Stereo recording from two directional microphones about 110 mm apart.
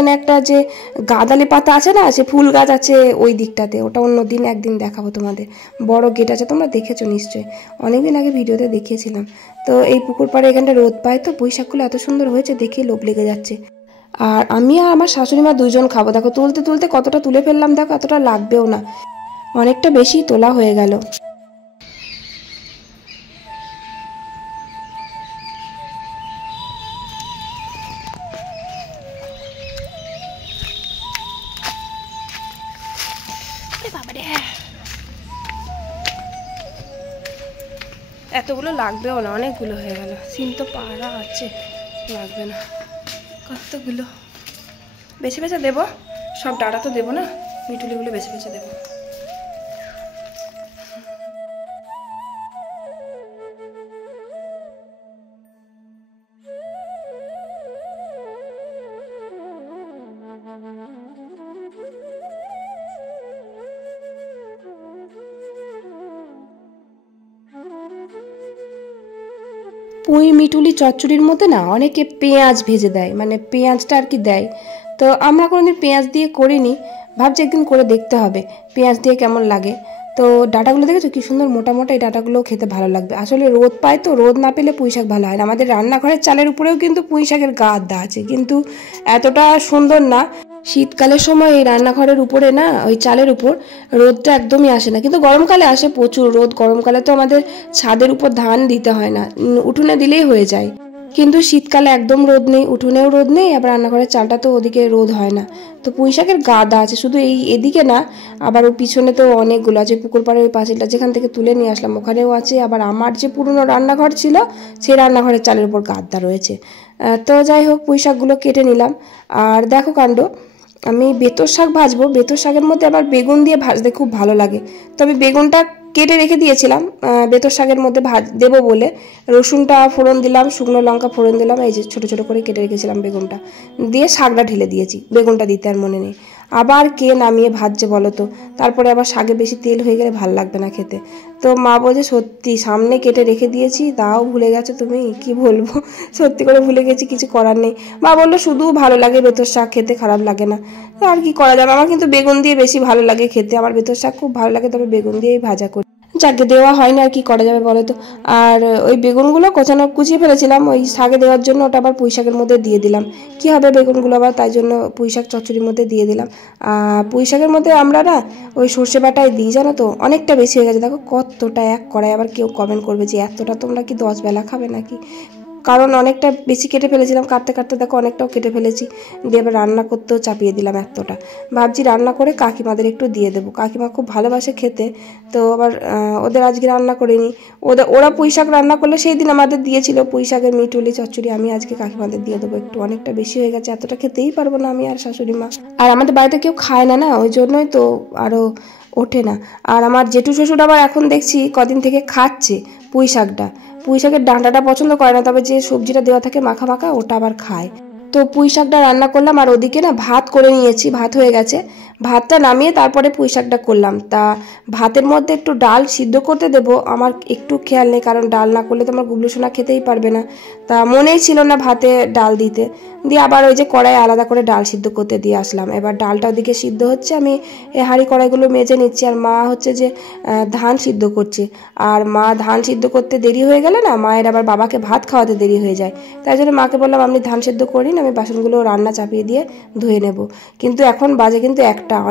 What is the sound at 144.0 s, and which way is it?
A woman's voice, 40° left (ahead or behind).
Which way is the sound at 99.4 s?
55° left (ahead or behind).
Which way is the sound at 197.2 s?
35° left (ahead or behind).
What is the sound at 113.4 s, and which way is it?
A woman's voice, 40° left (ahead or behind).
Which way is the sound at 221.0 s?
35° left (ahead or behind).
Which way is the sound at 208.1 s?
60° left (ahead or behind).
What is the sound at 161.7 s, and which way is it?
A woman's voice, 50° left (ahead or behind).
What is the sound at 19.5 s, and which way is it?
Speech, 75° left (ahead or behind).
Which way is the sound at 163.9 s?
30° left (ahead or behind).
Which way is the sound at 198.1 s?
35° left (ahead or behind).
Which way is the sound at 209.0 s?
35° left (ahead or behind).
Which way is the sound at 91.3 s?
90° left.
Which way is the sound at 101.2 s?
90° left.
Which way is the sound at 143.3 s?
25° right (ahead or behind).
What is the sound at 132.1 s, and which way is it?
A woman's voice, 40° left (ahead or behind).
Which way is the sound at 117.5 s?
50° left (ahead or behind).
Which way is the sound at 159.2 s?
35° left (ahead or behind).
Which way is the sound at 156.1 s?
65° left (ahead or behind).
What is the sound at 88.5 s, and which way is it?
Speech, 50° left (ahead or behind).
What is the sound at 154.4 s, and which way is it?
A woman's voice, 40° left (ahead or behind).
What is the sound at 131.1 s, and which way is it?
A woman's voice, 40° left (ahead or behind).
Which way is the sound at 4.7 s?
50° left (ahead or behind).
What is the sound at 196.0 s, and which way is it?
A woman's voice, 45° left (ahead or behind).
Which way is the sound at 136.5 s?
45° left (ahead or behind).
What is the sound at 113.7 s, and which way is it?
A woman's voice, 55° left (ahead or behind).